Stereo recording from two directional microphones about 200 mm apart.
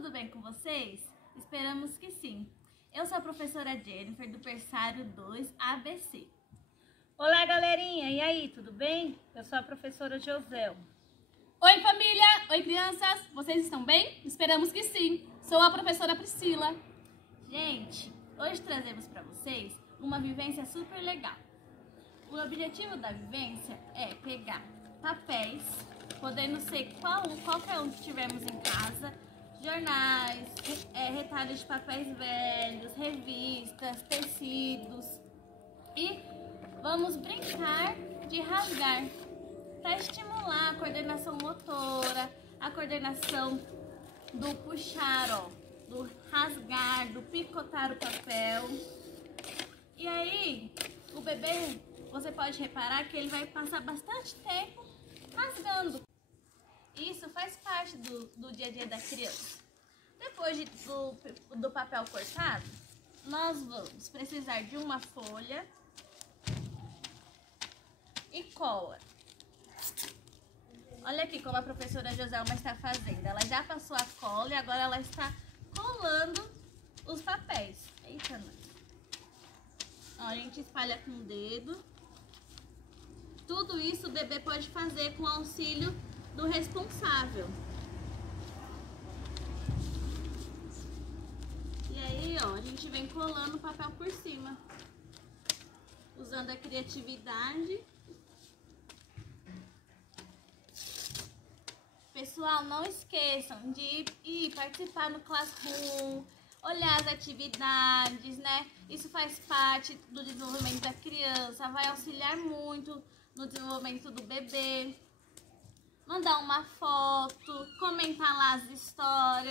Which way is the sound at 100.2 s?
10° right (ahead or behind).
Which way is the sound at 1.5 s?
20° right (ahead or behind).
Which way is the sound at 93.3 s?
20° right (ahead or behind).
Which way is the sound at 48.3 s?
20° right (ahead or behind).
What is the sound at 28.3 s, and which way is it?
Speech, 5° right (ahead or behind).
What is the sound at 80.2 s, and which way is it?
A woman's voice, 20° right (ahead or behind).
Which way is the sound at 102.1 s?
20° right (ahead or behind).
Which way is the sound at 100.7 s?
20° right (ahead or behind).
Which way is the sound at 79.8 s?
Centre (ahead or behind).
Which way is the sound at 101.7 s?
10° right (ahead or behind).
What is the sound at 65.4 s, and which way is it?
A woman's voice, 15° right (ahead or behind).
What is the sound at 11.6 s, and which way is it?
A woman's voice, 10° left (ahead or behind).